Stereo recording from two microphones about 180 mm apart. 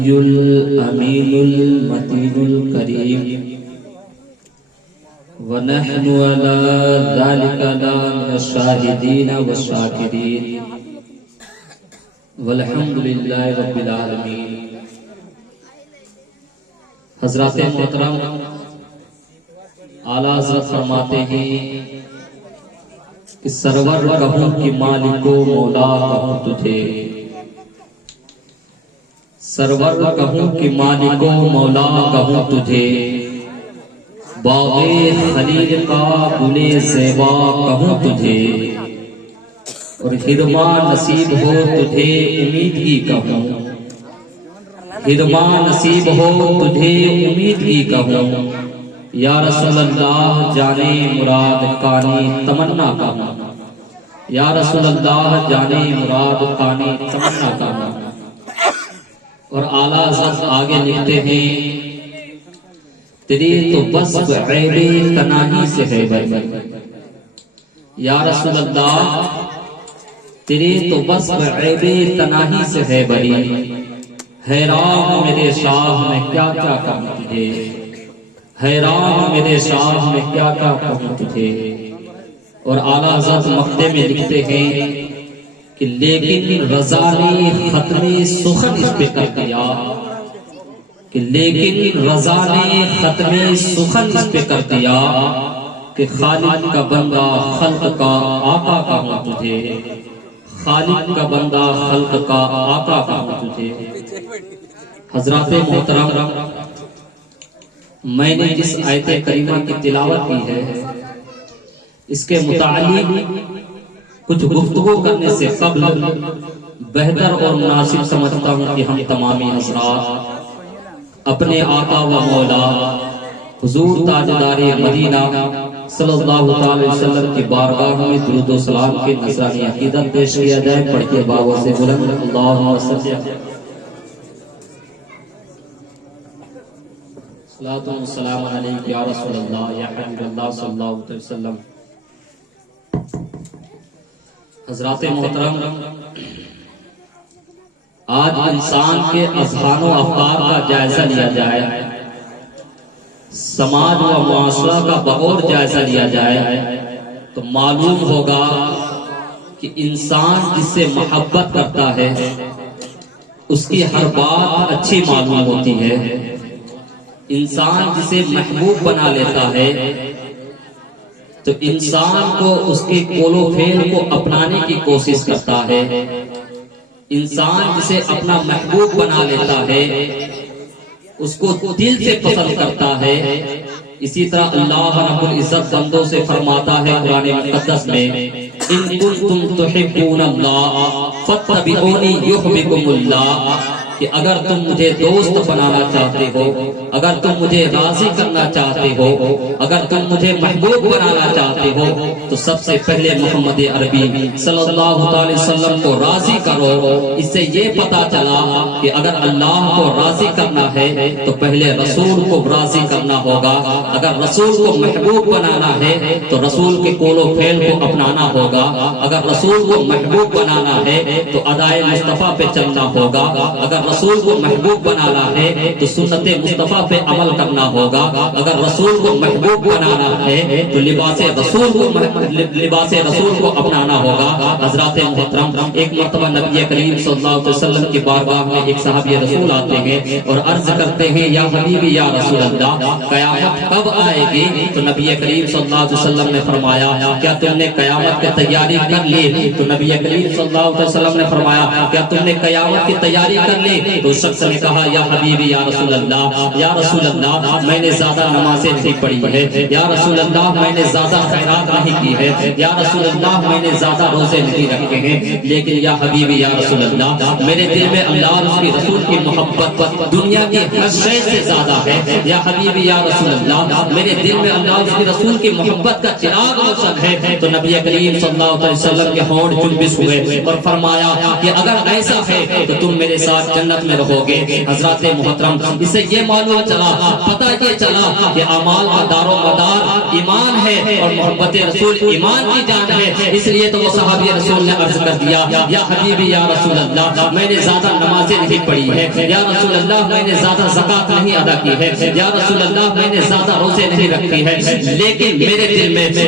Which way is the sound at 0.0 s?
50° right (ahead or behind).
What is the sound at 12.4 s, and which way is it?
Mantra, 50° right (ahead or behind).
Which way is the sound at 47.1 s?
50° right (ahead or behind).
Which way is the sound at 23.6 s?
50° right (ahead or behind).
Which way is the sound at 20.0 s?
50° right (ahead or behind).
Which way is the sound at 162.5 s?
50° right (ahead or behind).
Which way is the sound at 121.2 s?
50° right (ahead or behind).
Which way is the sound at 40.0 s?
55° right (ahead or behind).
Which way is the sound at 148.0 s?
50° right (ahead or behind).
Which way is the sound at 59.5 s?
50° right (ahead or behind).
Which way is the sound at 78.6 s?
50° right (ahead or behind).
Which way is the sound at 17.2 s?
50° right (ahead or behind).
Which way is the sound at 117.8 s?
50° right (ahead or behind).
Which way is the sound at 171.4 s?
50° right (ahead or behind).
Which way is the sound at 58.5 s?
35° right (ahead or behind).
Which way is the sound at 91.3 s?
50° right (ahead or behind).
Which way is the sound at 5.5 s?
55° right (ahead or behind).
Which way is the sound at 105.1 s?
50° right (ahead or behind).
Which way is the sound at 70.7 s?
50° right (ahead or behind).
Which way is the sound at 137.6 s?
50° right (ahead or behind).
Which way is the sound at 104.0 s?
30° right (ahead or behind).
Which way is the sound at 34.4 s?
55° right (ahead or behind).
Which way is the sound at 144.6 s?
50° right (ahead or behind).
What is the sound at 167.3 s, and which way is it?
A man's voice, 50° right (ahead or behind).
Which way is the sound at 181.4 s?
50° right (ahead or behind).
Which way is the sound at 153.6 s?
50° right (ahead or behind).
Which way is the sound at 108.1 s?
50° right (ahead or behind).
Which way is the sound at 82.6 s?
50° right (ahead or behind).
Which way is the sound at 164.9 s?
50° right (ahead or behind).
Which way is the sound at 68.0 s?
50° right (ahead or behind).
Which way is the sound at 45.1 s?
50° right (ahead or behind).